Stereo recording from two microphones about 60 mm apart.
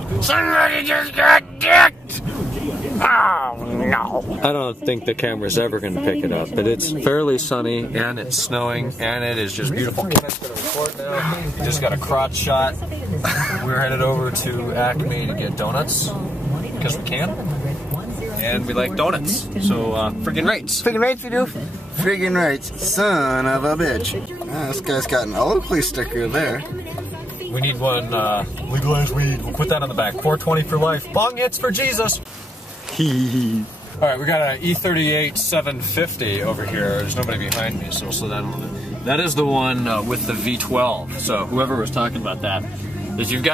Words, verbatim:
Somebody just got dicked! Oh, no. I don't think the camera's ever going to pick it up, but it's fairly sunny, and it's snowing, and it is just beautiful. Kenneth's going to record now. We just got a crotch shot. We're headed over to Acme to get donuts, because we can. And we like donuts, so uh, friggin' rates. Friggin' rates we do? Friggin' rates, son of a bitch. Ah, this guy's got an Oakley sticker there. We need one, uh, legalized weed. We'll put that on the back. four twenty for life. Bong hits for Jesus. Alright, we got an E thirty-eight seven fifty over here. There's nobody behind me, so we'll slow down a little bit. That is the one uh, with the V twelve. So whoever was talking about that, if you've got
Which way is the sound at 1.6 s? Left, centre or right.
Centre.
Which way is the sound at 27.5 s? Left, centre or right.
Left.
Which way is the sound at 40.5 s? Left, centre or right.
Right.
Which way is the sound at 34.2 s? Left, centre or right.
Left.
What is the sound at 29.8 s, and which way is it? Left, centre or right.
Speech, left.